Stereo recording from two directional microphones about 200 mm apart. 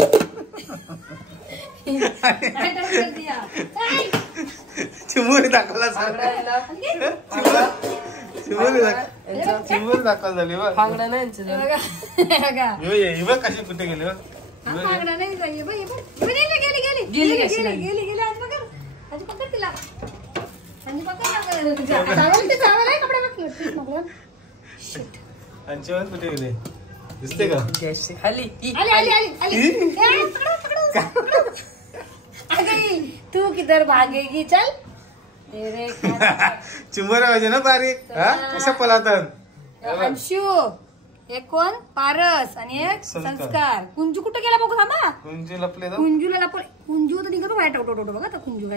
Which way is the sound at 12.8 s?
5° right (ahead or behind).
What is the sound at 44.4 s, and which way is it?
Speech, 30° right (ahead or behind).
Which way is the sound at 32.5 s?
55° right (ahead or behind).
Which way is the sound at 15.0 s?
35° left (ahead or behind).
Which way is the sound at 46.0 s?
50° right (ahead or behind).